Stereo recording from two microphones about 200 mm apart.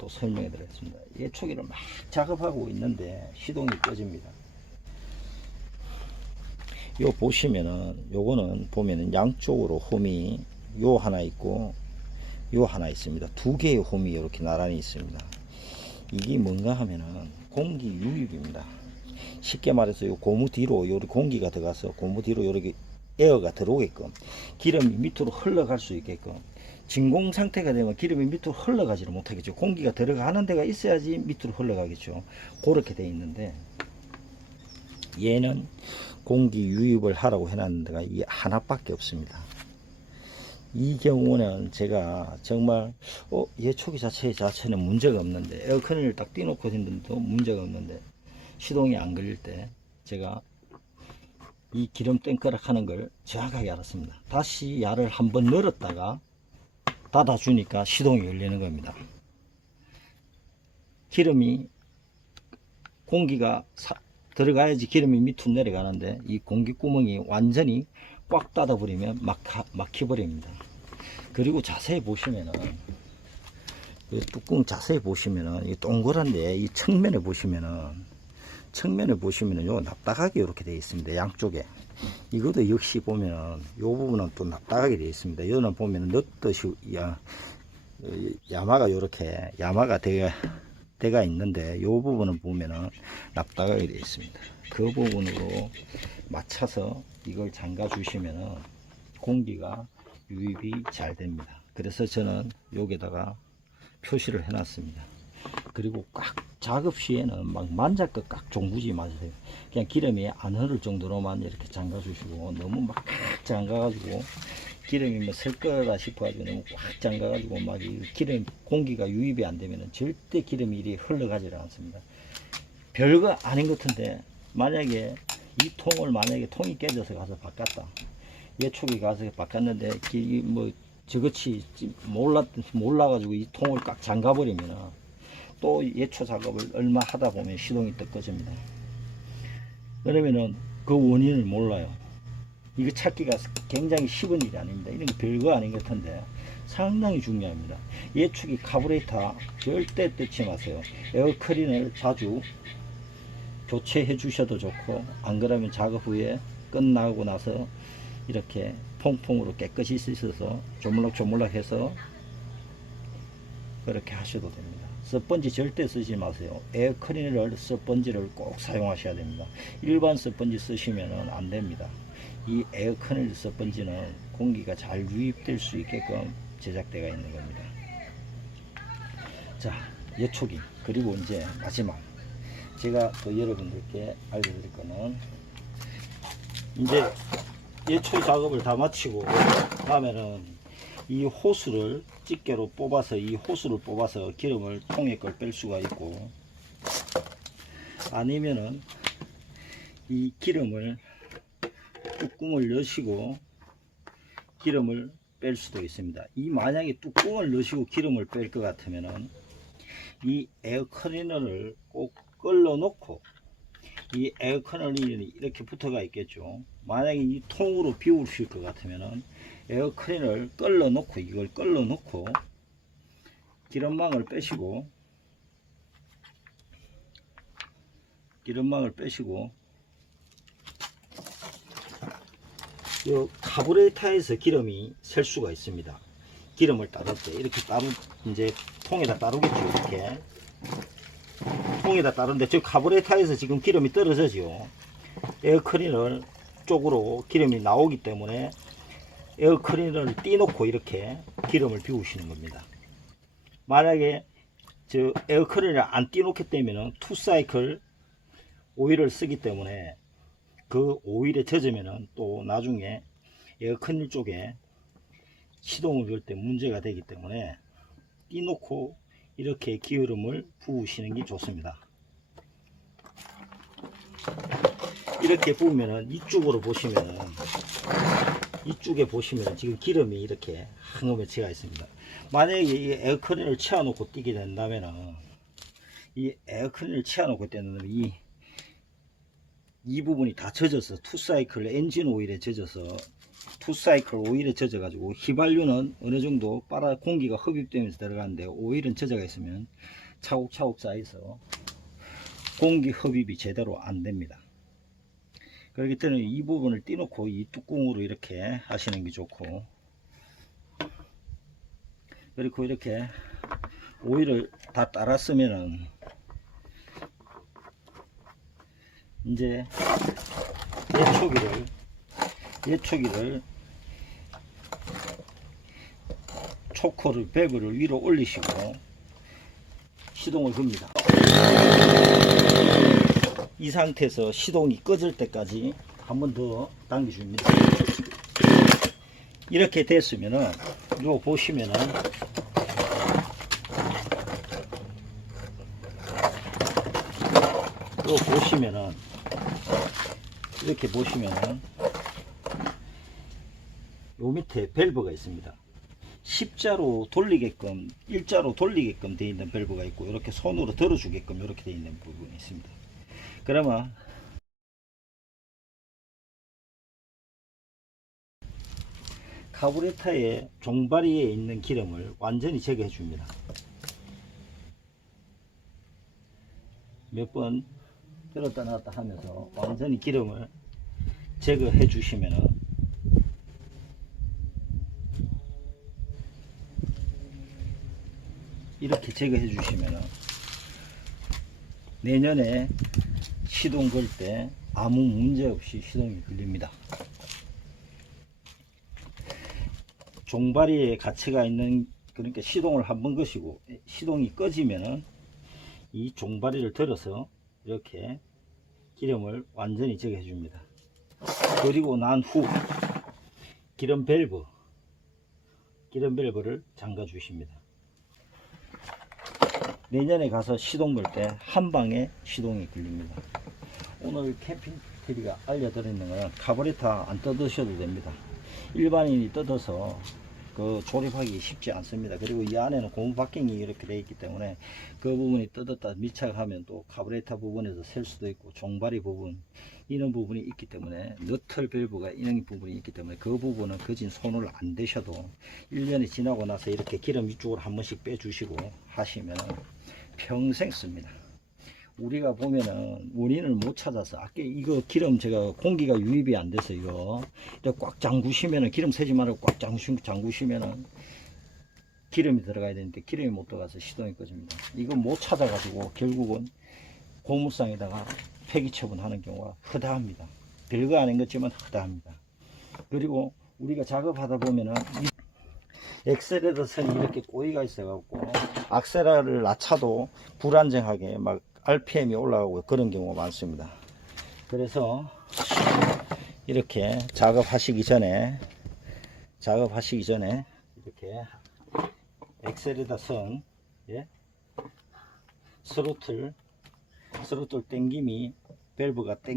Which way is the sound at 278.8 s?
35° right (ahead or behind).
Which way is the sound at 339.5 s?
40° right (ahead or behind).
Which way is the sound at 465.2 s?
35° right (ahead or behind).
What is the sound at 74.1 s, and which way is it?
Speech, 15° right (ahead or behind).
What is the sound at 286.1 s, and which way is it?
Speech, 40° right (ahead or behind).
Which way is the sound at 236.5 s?
35° right (ahead or behind).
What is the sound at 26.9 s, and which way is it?
Speech, 45° right (ahead or behind).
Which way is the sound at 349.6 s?
30° right (ahead or behind).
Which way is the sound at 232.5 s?
15° right (ahead or behind).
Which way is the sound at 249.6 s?
40° right (ahead or behind).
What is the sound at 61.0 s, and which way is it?
Speech, 40° right (ahead or behind).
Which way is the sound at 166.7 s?
35° right (ahead or behind).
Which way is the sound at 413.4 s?
35° right (ahead or behind).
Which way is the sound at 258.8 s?
45° right (ahead or behind).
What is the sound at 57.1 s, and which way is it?
Speech, 40° right (ahead or behind).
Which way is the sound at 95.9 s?
50° right (ahead or behind).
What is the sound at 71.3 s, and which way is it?
Speech, 45° right (ahead or behind).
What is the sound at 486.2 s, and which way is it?
Speech, 30° right (ahead or behind).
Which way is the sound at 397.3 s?
35° right (ahead or behind).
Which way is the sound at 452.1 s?
50° right (ahead or behind).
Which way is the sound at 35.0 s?
30° right (ahead or behind).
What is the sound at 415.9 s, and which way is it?
Speech, 35° right (ahead or behind).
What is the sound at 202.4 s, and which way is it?
Speech, 50° right (ahead or behind).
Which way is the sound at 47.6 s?
40° right (ahead or behind).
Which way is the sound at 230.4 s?
30° right (ahead or behind).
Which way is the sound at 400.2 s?
40° right (ahead or behind).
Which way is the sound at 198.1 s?
45° right (ahead or behind).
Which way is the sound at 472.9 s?
35° right (ahead or behind).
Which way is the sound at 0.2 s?
35° right (ahead or behind).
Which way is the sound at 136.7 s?
45° right (ahead or behind).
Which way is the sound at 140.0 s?
40° right (ahead or behind).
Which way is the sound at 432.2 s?
25° right (ahead or behind).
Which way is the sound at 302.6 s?
50° right (ahead or behind).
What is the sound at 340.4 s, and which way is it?
Speech, 15° right (ahead or behind).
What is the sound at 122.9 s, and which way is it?
Speech, 45° right (ahead or behind).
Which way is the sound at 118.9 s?
35° right (ahead or behind).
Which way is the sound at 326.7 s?
45° right (ahead or behind).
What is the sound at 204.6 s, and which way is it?
Speech, 50° right (ahead or behind).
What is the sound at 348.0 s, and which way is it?
Mechanisms, 30° right (ahead or behind).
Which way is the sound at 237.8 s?
30° right (ahead or behind).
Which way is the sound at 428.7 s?
30° right (ahead or behind).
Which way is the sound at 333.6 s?
35° right (ahead or behind).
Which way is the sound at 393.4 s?
45° right (ahead or behind).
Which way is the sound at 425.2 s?
30° right (ahead or behind).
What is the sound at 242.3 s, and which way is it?
Speech, 40° right (ahead or behind).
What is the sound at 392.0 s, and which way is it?
Speech, 50° right (ahead or behind).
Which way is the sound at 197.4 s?
50° right (ahead or behind).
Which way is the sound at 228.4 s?
55° right (ahead or behind).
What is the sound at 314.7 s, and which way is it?
Speech, 55° right (ahead or behind).